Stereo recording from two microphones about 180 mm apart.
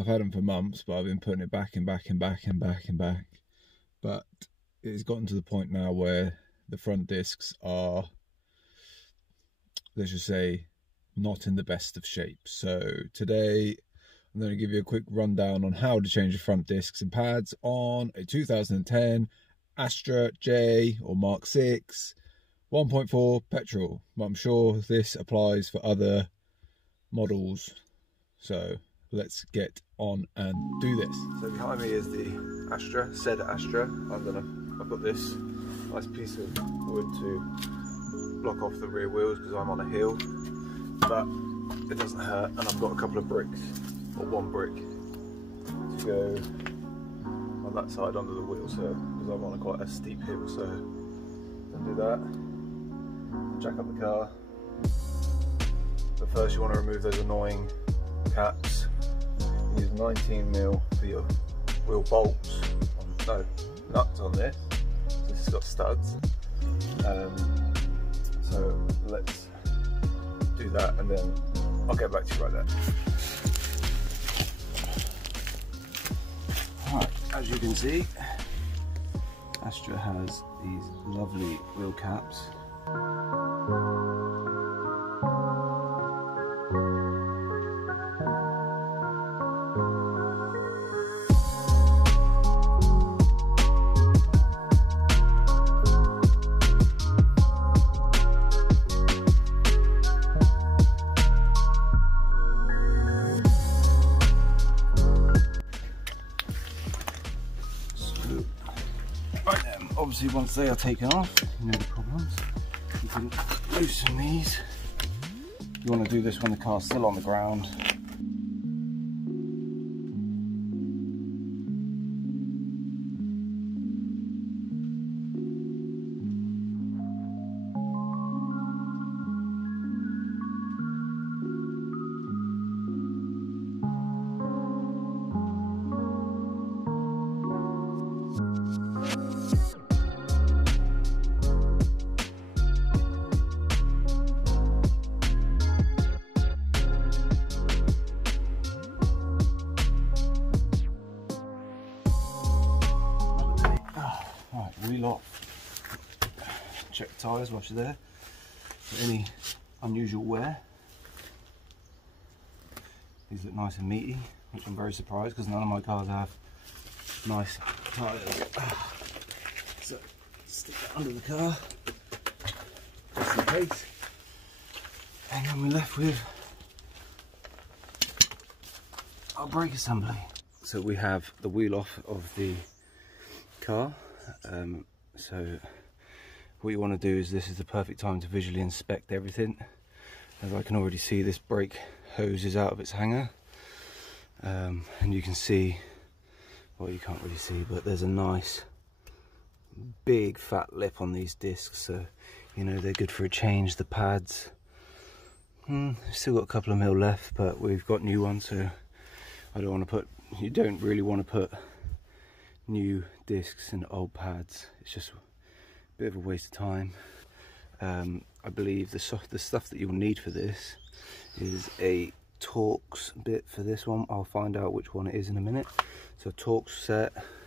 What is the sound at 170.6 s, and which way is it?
Speech, 40° right (ahead or behind).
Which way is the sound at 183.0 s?
15° right (ahead or behind).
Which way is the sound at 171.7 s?
35° right (ahead or behind).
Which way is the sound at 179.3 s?
15° right (ahead or behind).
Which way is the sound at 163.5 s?
35° right (ahead or behind).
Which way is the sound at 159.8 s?
30° right (ahead or behind).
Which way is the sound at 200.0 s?
15° left (ahead or behind).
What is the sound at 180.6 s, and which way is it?
Speech, 15° left (ahead or behind).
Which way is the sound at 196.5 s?
5° left (ahead or behind).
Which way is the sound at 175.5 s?
30° right (ahead or behind).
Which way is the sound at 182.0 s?
10° right (ahead or behind).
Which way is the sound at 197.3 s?
15° left (ahead or behind).